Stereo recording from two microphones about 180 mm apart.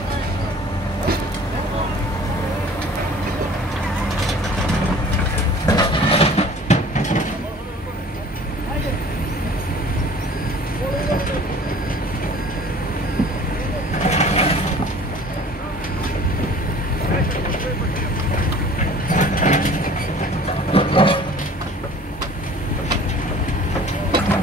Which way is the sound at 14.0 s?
40° left (ahead or behind).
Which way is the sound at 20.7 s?
30° left (ahead or behind).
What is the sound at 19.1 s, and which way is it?
Vehicle, 45° left (ahead or behind).